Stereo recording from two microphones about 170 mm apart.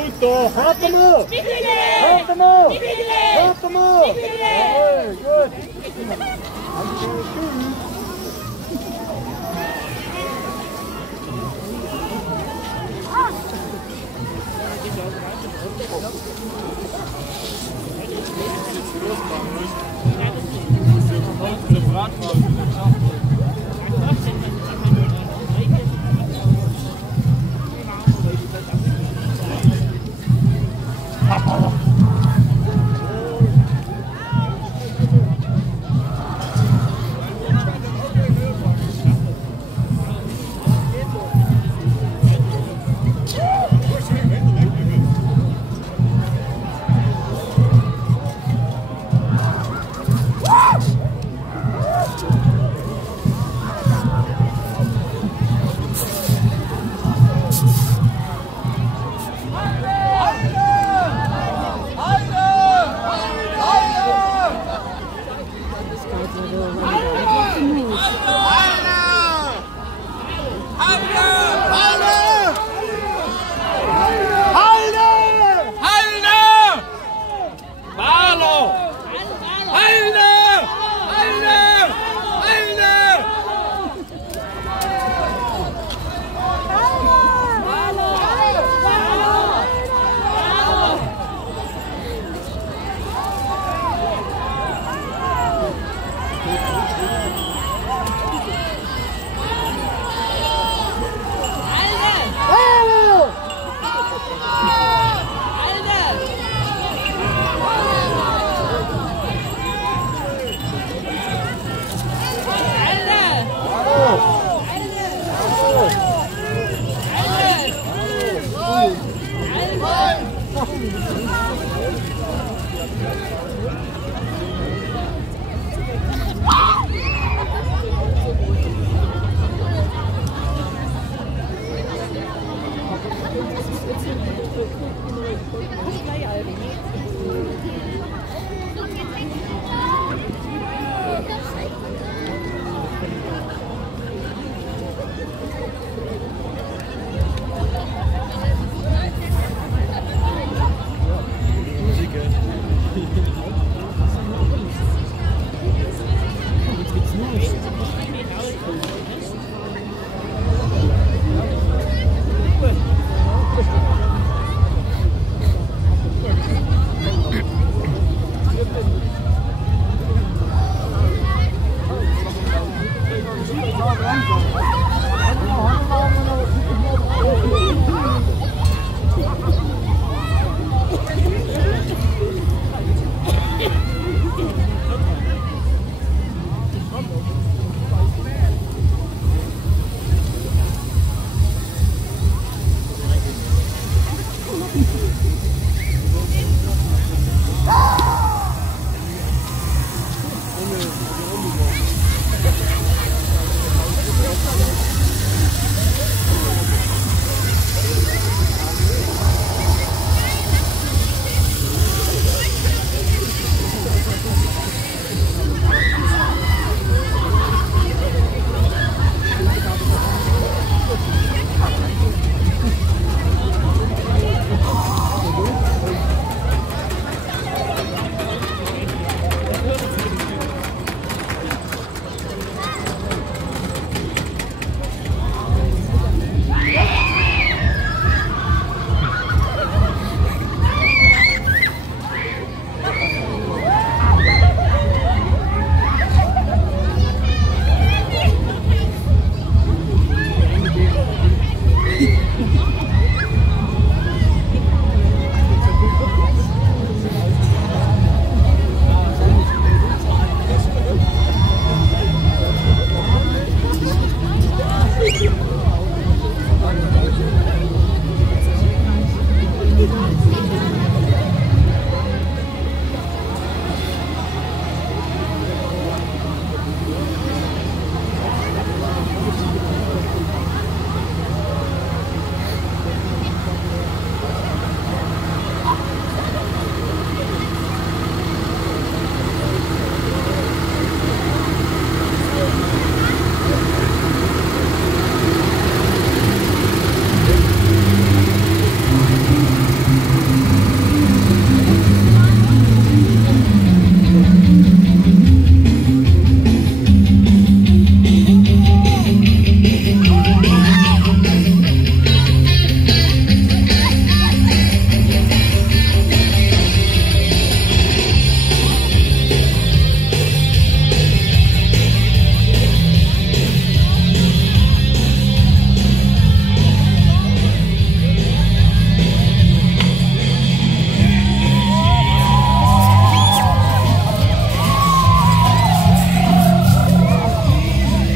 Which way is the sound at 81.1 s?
65° left (ahead or behind).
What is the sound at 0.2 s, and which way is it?
Speech, 60° left (ahead or behind).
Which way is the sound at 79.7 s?
60° left (ahead or behind).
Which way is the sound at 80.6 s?
45° left (ahead or behind).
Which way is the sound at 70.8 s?
20° right (ahead or behind).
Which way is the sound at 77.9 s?
40° left (ahead or behind).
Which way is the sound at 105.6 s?
40° left (ahead or behind).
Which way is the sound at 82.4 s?
70° left (ahead or behind).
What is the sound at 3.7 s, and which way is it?
Speech, 65° left (ahead or behind).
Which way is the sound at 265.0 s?
55° left (ahead or behind).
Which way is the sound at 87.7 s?
40° left (ahead or behind).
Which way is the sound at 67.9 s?
25° right (ahead or behind).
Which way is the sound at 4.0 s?
40° left (ahead or behind).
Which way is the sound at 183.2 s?
35° left (ahead or behind).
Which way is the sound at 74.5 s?
35° left (ahead or behind).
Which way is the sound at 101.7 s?
40° left (ahead or behind).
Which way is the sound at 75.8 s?
Centre (ahead or behind).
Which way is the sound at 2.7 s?
40° left (ahead or behind).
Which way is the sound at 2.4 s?
60° left (ahead or behind).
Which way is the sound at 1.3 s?
45° left (ahead or behind).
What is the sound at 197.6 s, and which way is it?
Music, 25° right (ahead or behind).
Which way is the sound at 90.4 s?
45° left (ahead or behind).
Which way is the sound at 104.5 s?
20° right (ahead or behind).